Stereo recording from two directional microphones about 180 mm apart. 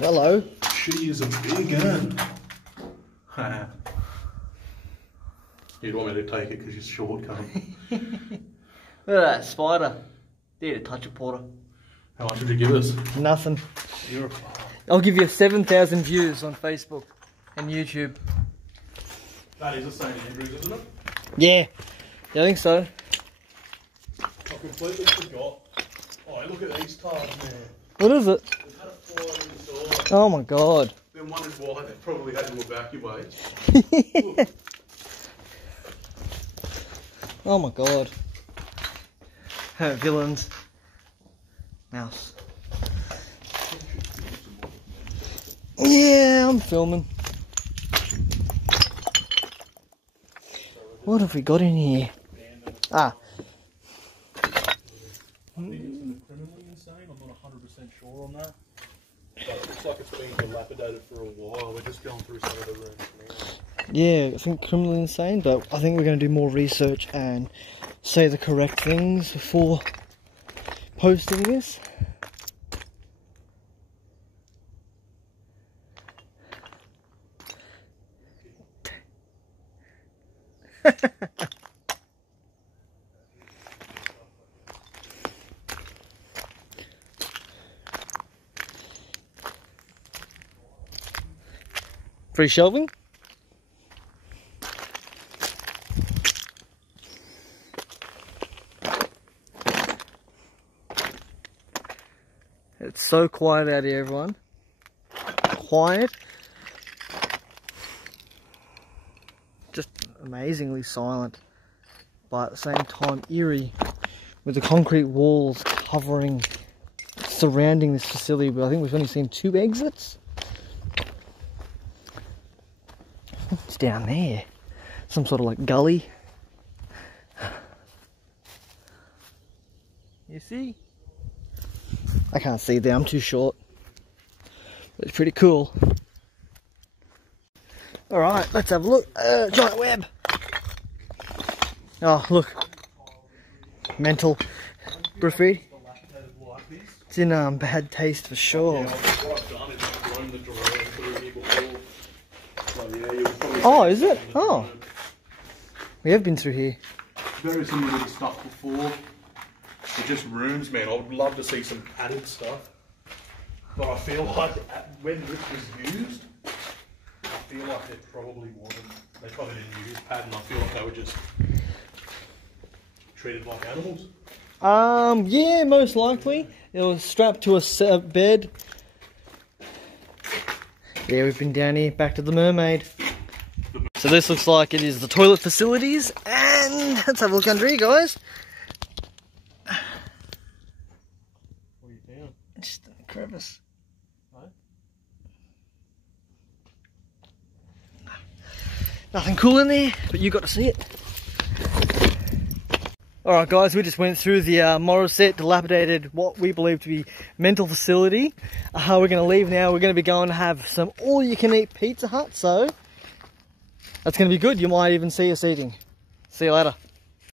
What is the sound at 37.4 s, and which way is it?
Speech, 40° left (ahead or behind).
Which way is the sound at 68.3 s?
55° left (ahead or behind).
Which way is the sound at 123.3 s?
20° left (ahead or behind).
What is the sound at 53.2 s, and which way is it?
Sniff, 25° left (ahead or behind).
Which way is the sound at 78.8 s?
15° left (ahead or behind).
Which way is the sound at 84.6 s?
10° right (ahead or behind).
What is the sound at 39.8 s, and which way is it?
Speech, 5° left (ahead or behind).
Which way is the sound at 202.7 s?
Centre (ahead or behind).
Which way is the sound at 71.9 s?
45° left (ahead or behind).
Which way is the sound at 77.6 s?
30° left (ahead or behind).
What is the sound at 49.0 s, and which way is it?
Breaking, 35° left (ahead or behind).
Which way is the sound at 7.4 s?
5° left (ahead or behind).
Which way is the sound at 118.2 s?
25° left (ahead or behind).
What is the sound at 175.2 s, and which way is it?
Speech, 25° left (ahead or behind).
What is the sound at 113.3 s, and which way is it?
Speech, 30° right (ahead or behind).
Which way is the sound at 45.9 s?
30° left (ahead or behind).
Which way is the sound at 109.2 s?
5° right (ahead or behind).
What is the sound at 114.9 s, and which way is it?
Speech, 50° left (ahead or behind).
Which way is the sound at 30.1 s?
15° left (ahead or behind).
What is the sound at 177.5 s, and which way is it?
Speech, 30° left (ahead or behind).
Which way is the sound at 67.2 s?
45° left (ahead or behind).